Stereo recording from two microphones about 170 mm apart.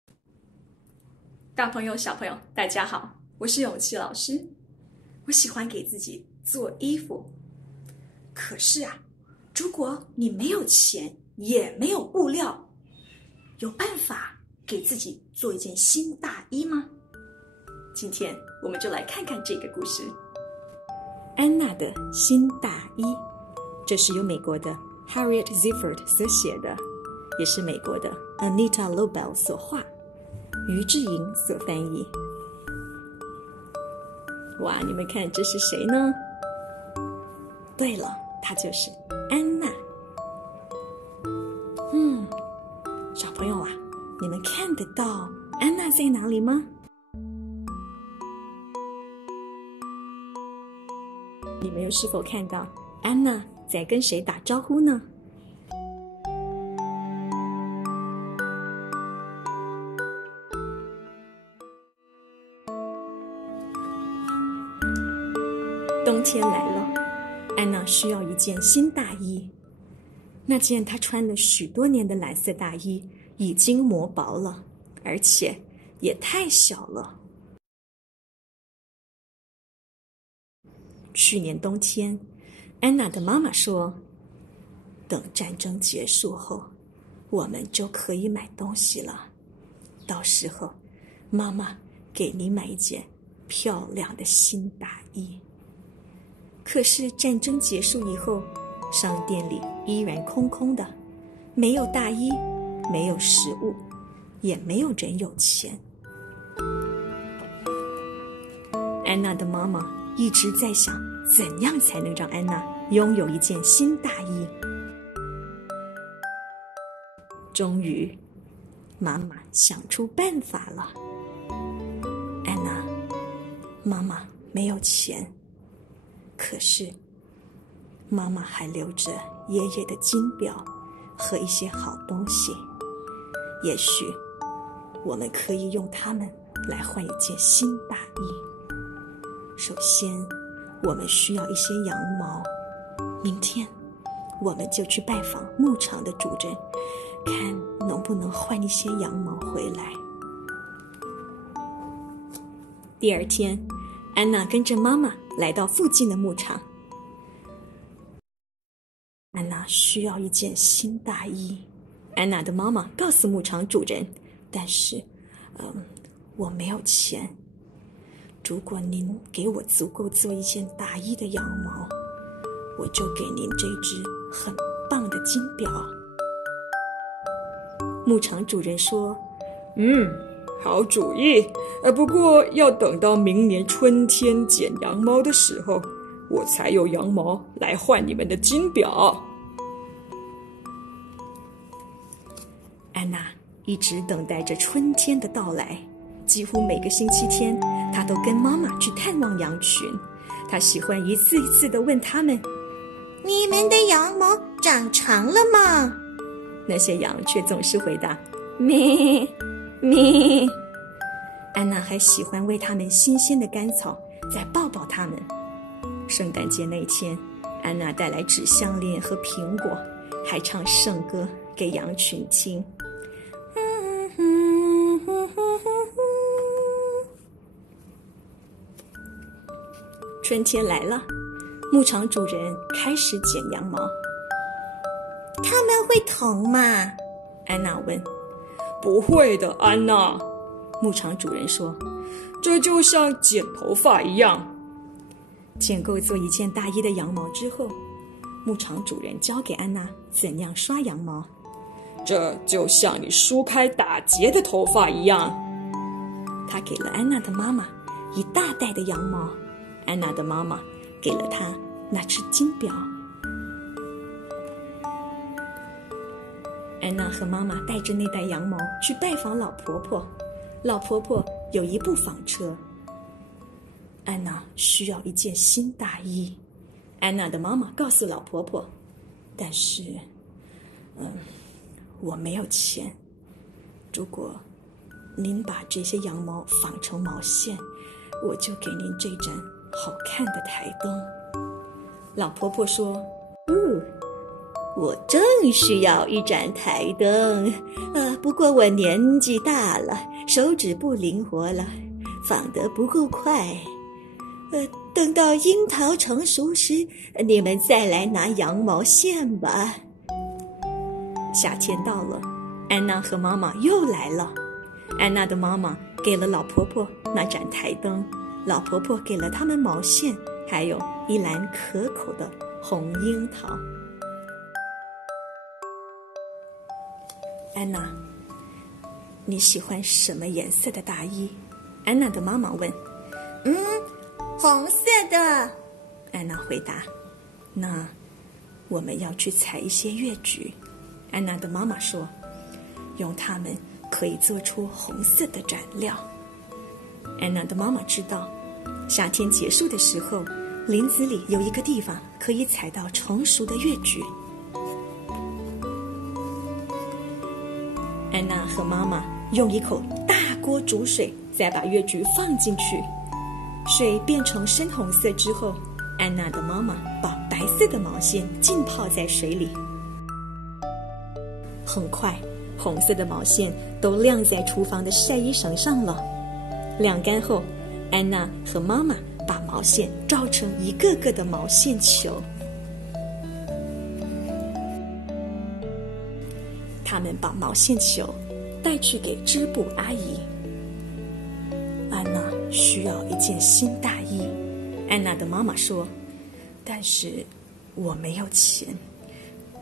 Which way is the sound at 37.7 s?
35° right (ahead or behind).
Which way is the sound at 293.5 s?
Centre (ahead or behind).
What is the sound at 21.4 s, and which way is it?
Speech, 30° right (ahead or behind).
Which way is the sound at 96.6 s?
45° right (ahead or behind).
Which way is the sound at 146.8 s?
40° right (ahead or behind).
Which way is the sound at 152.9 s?
40° right (ahead or behind).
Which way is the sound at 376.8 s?
30° right (ahead or behind).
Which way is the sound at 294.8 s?
50° right (ahead or behind).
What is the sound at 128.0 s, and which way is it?
Speech, 45° right (ahead or behind).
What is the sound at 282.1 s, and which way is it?
Speech, 45° right (ahead or behind).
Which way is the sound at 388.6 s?
30° right (ahead or behind).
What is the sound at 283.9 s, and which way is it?
Speech, 40° right (ahead or behind).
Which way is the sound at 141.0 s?
45° right (ahead or behind).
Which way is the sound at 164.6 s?
40° right (ahead or behind).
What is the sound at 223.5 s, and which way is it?
Music, 50° right (ahead or behind).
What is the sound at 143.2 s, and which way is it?
A woman's voice, 40° right (ahead or behind).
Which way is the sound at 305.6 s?
45° right (ahead or behind).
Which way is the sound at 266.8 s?
40° right (ahead or behind).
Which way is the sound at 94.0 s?
45° right (ahead or behind).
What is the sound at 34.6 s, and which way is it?
Speech, 35° right (ahead or behind).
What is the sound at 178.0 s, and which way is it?
Speech, 40° right (ahead or behind).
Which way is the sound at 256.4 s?
35° right (ahead or behind).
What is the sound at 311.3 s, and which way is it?
A woman's voice, 45° right (ahead or behind).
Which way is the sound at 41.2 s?
Centre (ahead or behind).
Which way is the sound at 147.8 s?
40° right (ahead or behind).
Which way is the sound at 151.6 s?
Centre (ahead or behind).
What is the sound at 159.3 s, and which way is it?
A woman's voice, 40° right (ahead or behind).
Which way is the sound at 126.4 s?
50° right (ahead or behind).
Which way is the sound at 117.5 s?
45° right (ahead or behind).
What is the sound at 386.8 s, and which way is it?
Speech, 40° right (ahead or behind).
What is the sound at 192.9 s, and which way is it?
A woman's voice, 45° right (ahead or behind).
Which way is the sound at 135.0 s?
40° right (ahead or behind).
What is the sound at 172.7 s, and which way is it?
Speech, 45° right (ahead or behind).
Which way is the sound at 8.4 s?
5° left (ahead or behind).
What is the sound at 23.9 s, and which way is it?
Speech, 40° right (ahead or behind).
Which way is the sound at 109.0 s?
45° right (ahead or behind).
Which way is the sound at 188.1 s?
45° right (ahead or behind).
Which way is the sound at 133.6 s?
45° right (ahead or behind).